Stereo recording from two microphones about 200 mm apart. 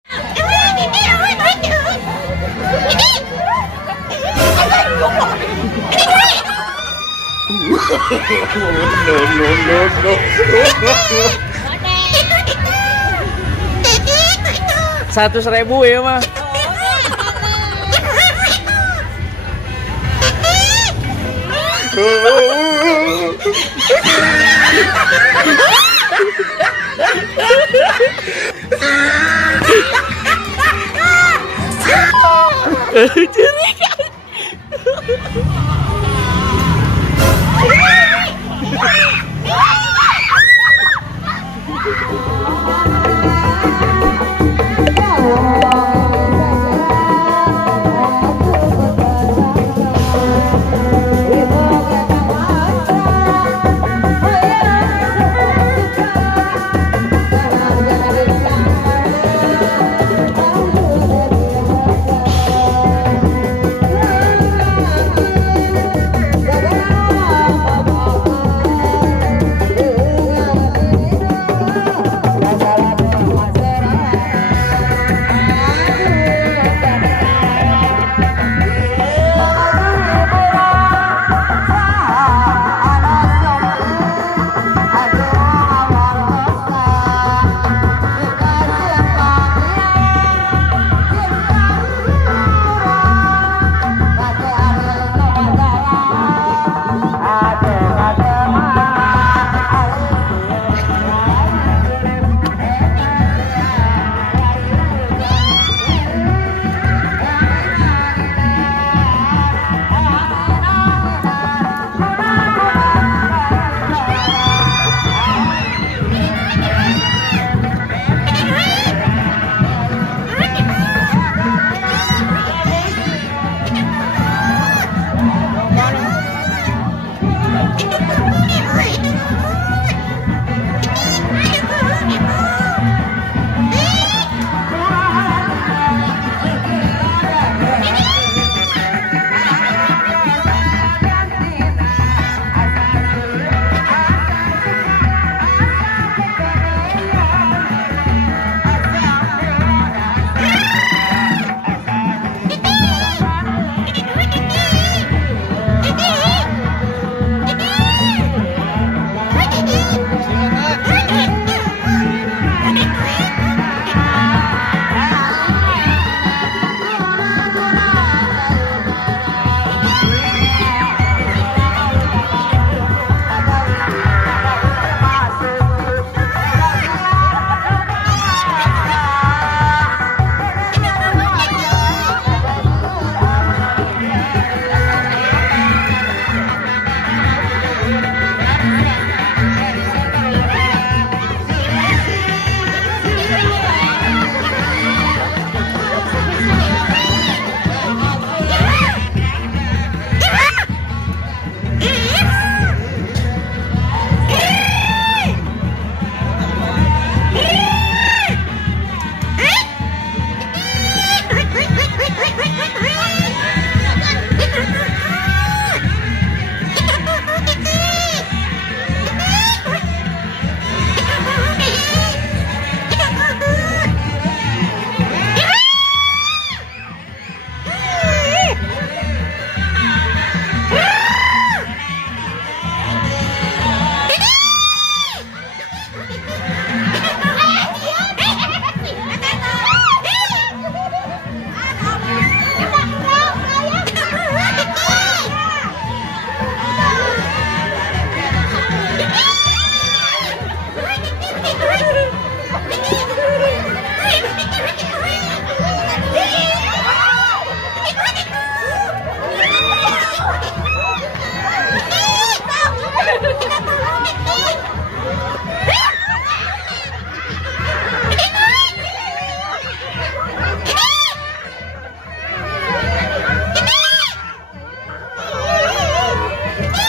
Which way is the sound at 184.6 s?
55° left (ahead or behind).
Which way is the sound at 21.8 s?
Centre (ahead or behind).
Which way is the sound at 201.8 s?
5° right (ahead or behind).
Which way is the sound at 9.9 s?
25° right (ahead or behind).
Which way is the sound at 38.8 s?
10° right (ahead or behind).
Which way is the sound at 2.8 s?
25° right (ahead or behind).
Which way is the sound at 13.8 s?
15° left (ahead or behind).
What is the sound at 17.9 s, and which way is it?
Snicker, 15° left (ahead or behind).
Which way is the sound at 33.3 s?
20° left (ahead or behind).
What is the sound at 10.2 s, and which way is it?
Speech, 45° right (ahead or behind).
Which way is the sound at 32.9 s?
5° left (ahead or behind).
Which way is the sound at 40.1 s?
5° right (ahead or behind).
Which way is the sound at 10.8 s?
5° left (ahead or behind).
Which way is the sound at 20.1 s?
5° left (ahead or behind).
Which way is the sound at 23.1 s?
Centre (ahead or behind).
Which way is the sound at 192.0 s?
35° left (ahead or behind).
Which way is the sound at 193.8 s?
15° left (ahead or behind).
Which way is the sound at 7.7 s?
Centre (ahead or behind).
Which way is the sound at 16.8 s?
30° right (ahead or behind).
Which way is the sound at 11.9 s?
20° right (ahead or behind).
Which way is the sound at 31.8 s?
Centre (ahead or behind).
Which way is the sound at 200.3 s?
Centre (ahead or behind).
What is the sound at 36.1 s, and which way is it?
Music, 20° right (ahead or behind).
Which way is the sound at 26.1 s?
Centre (ahead or behind).